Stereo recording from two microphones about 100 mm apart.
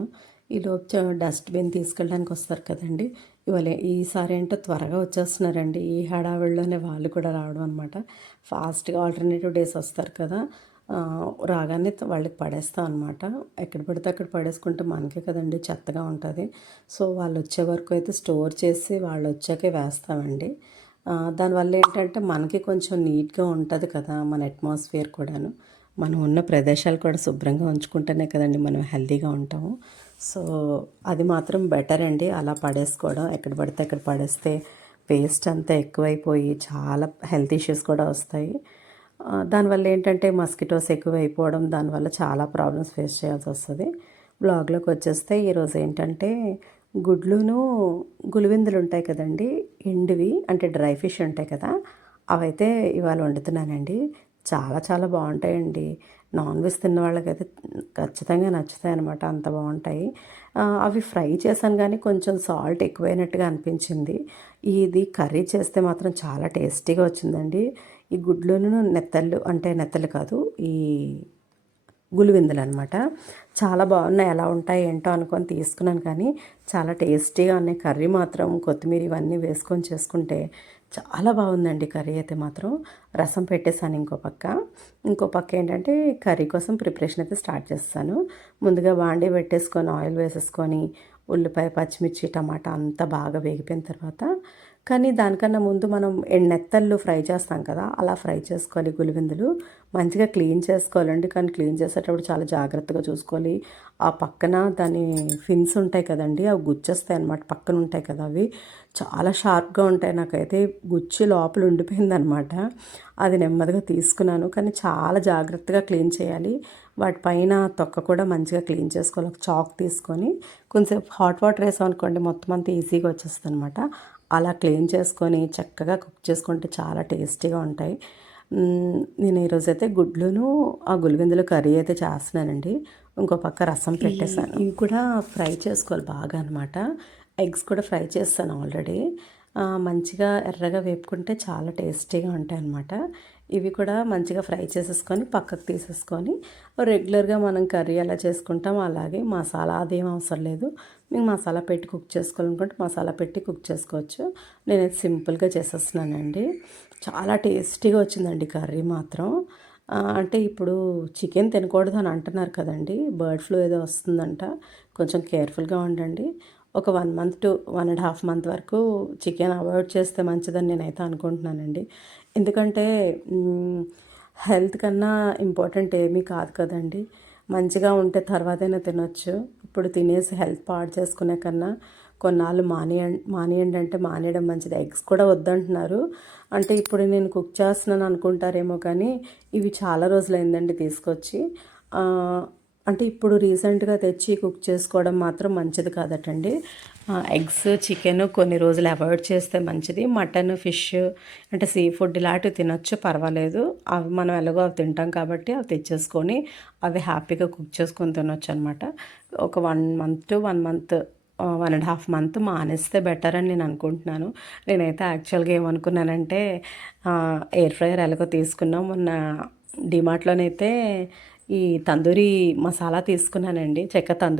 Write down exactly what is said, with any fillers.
ఈలోపు డస్ట్బిన్ తీసుకెళ్ళడానికి వస్తారు కదండి. ఇవాళ ఈసారి ఏంటో త్వరగా వచ్చేస్తున్నారండి. ఈ హడావిడిలోనే వాళ్ళు కూడా రావడం అనమాట. ఫాస్ట్గా ఆల్టర్నేటివ్ డేస్ వస్తారు కదా, రాగానే వాళ్ళకి పడేస్తాం అనమాట. ఎక్కడ పడితే అక్కడ పడేసుకుంటే మనకే కదండి చెత్తగా ఉంటుంది. సో వాళ్ళు వచ్చే వరకు అయితే స్టోర్ చేసి వాళ్ళు వచ్చాకే వేస్తామండి. దానివల్ల ఏంటంటే మనకి కొంచెం నీట్గా ఉంటుంది కదా, మన అట్మాస్ఫియర్ కూడాను, మనం ఉన్న ప్రదేశాలు కూడా శుభ్రంగా ఉంచుకుంటేనే కదండి మనం హెల్తీగా ఉంటాము. సో అది మాత్రం బెటర్ అండి, అలా పడేసుకోవడం. ఎక్కడ పడితే అక్కడ పడేస్తే వేస్ట్ అంతా ఎక్కువైపోయి చాలా హెల్త్ ఇష్యూస్ కూడా వస్తాయి. దానివల్ల ఏంటంటే మస్కిటోస్ ఎక్కువైపోవడం, దానివల్ల చాలా ప్రాబ్లమ్స్ ఫేస్ చేయాల్సి వస్తుంది. బ్లాగ్లోకి వచ్చేస్తే ఈరోజు ఏంటంటే గుడ్లును గులివిందులు ఉంటాయి కదండి, ఎండువి అంటే డ్రై ఫిష్ ఉంటాయి కదా, అవైతే ఇవాళ వండుతున్నానండి. చాలా చాలా బాగుంటాయండి. నాన్ వెజ్ తిన్న వాళ్ళకైతే ఖచ్చితంగా నచ్చుతాయి అనమాట, అంత బాగుంటాయి. అవి ఫ్రై చేశాను కానీ కొంచెం సాల్ట్ ఎక్కువైనట్టుగా అనిపించింది. ఇది కర్రీ చేస్తే మాత్రం చాలా టేస్టీగా వచ్చిందండి. ఈ గుడ్లను నెత్తళ్ళు అంటే నెత్తళ్ళు కాదు, ఈ గులివిందులు అనమాట, చాలా బాగున్నాయి. ఎలా ఉంటాయి ఏంటో అనుకొని తీసుకున్నాను కానీ చాలా టేస్టీగా ఉన్నాయి. కర్రీ మాత్రం కొత్తిమీర ఇవన్నీ వేసుకొని చేసుకుంటే చాలా బాగుందండి కర్రీ అయితే మాత్రం. రసం పెట్టేశాను ఇంకో పక్క. ఇంకో పక్క ఏంటంటే కర్రీ కోసం ప్రిపరేషన్ అయితే స్టార్ట్ చేస్తాను. ముందుగా బాండీ పెట్టేసుకొని ఆయిల్ వేసేసుకొని ఉల్లిపాయ, పచ్చిమిర్చి, టమాటా అంతా బాగా వేగిపోయిన తర్వాత, కానీ దానికన్నా ముందు మనం నెత్తళ్ళు ఫ్రై చేస్తాం కదా, అలా ఫ్రై చేసుకోవాలి. గులివిందులు మంచిగా క్లీన్ చేసుకోవాలండి, కానీ క్లీన్ చేసేటప్పుడు చాలా జాగ్రత్తగా చూసుకోవాలి. ఆ పక్కన దాని ఫిన్స్ ఉంటాయి కదండి, అవి గుచ్చేస్తాయి అన్నమాట. పక్కన ఉంటాయి కదా, అవి చాలా షార్ప్గా ఉంటాయి. నాకైతే గుచ్చి లోపల ఉండిపోయిందనమాట. అది నెమ్మదిగా తీసుకున్నాను, కానీ చాలా జాగ్రత్తగా క్లీన్ చేయాలి. వాటిపైన తొక్క కూడా మంచిగా క్లీన్ చేసుకోవాలి. ఒక చాక్ తీసుకొని కొంచెం హాట్ వాటర్ వేసాం అనుకోండి, మొత్తం అంతా ఈజీగా వచ్చేస్తుంది అనమాట. అలా క్లీన్ చేసుకొని చక్కగా కుక్ చేసుకుంటే చాలా టేస్టీగా ఉంటాయి. నేను ఈరోజైతే గుడ్లును ఆ గులివిందులు కర్రీ అయితే చేస్తున్నానండి. ఇంకో పక్క రసం పెట్టేసాను. ఇవి కూడా ఫ్రై చేసుకోవాలి బాగా అనమాట. ఎగ్స్ కూడా ఫ్రై చేస్తాను ఆల్రెడీ. మంచిగా ఎర్రగా వేపుకుంటే చాలా టేస్టీగా ఉంటాయి అన్నమాట. ఇవి కూడా మంచిగా ఫ్రై చేసేసుకొని పక్కకు తీసేసుకొని రెగ్యులర్గా మనం కర్రీ ఎలా చేసుకుంటాం అలాగే మసాలా అదేం అవసరం లేదు. మీకు మసాలా పెట్టి కుక్ చేసుకోవాలనుకుంటే మసాలా పెట్టి కుక్ చేసుకోవచ్చు. నేనైతే సింపుల్గా చేసేస్తున్నానండి. చాలా టేస్టీగా వచ్చిందండి కర్రీ మాత్రం. అంటే ఇప్పుడు చికెన్ తినకూడదు అని అంటున్నారు కదండి, బర్డ్ ఫ్లూ ఏదో వస్తుందంట, కొంచెం కేర్ఫుల్గా ఉండండి. ఒక one month to one and half month వరకు చికెన్ అవాయిడ్ చేస్తే మంచిదని నేనైతే అనుకుంటున్నానండి. ఎందుకంటే హెల్త్ కన్నా ఇంపార్టెంట్ ఏమీ కాదు కదండి. మంచిగా ఉంటే తర్వాతైనా తినొచ్చు. ఇప్పుడు తినేసి హెల్త్ పాడు చేసుకునే కన్నా కొన్నాళ్ళు మానేయ మానేయండి అంటే మానేయడం మంచిది. ఎగ్స్ కూడా వద్దంటున్నారు. అంటే ఇప్పుడు నేను కుక్ చేస్తున్నాను అనుకుంటారేమో, కానీ ఇవి చాలా రోజులైందండి తీసుకొచ్చి. అంటే ఇప్పుడు రీసెంట్గా తెచ్చి కుక్ చేసుకోవడం మాత్రం మంచిది కాదటండి. ఎగ్స్, చికెన్ కొన్ని రోజులు అవాయిడ్ చేస్తే మంచిది. మటన్, ఫిష్ అంటే సీ ఫుడ్ ఇలాంటివి తినొచ్చు, పర్వాలేదు. అవి మనం ఎలాగో అవి తింటాం కాబట్టి అవి తెచ్చేసుకొని అవి హ్యాపీగా కుక్ చేసుకొని తినొచ్చు అనమాట. ఒక one month to one month one and half month మానేస్తే బెటర్ అని నేను అనుకుంటున్నాను. నేనైతే యాక్చువల్గా ఏమనుకున్నానంటే ఎయిర్ ఫ్రైయర్ ఎలాగో తీసుకున్నాం. మొన్న డిమార్ట్లోనైతే ఈ తందూరి మసాలా తీసుకున్నానండి, చెక్క తందూరి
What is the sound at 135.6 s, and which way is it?
A woman's voice, 15° right (ahead or behind).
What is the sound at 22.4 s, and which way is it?
A woman's voice, 40° right (ahead or behind).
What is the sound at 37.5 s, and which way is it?
A woman's voice, 15° right (ahead or behind).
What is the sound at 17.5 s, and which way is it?
A woman's voice, 55° right (ahead or behind).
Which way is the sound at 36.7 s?
5° left (ahead or behind).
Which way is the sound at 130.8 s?
20° right (ahead or behind).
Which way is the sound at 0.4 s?
45° right (ahead or behind).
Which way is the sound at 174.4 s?
25° right (ahead or behind).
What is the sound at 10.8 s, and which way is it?
Speech, 40° right (ahead or behind).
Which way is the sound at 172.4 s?
25° right (ahead or behind).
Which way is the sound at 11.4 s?
55° right (ahead or behind).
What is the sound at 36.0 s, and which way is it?
A woman's voice, 10° right (ahead or behind).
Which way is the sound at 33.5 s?
30° right (ahead or behind).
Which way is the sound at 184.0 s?
15° right (ahead or behind).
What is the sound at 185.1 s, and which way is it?
Speech, 25° right (ahead or behind).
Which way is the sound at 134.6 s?
25° right (ahead or behind).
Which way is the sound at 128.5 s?
10° right (ahead or behind).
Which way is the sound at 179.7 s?
25° right (ahead or behind).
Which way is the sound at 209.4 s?
15° left (ahead or behind).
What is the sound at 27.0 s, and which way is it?
Speech, 90° right.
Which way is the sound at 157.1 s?
20° right (ahead or behind).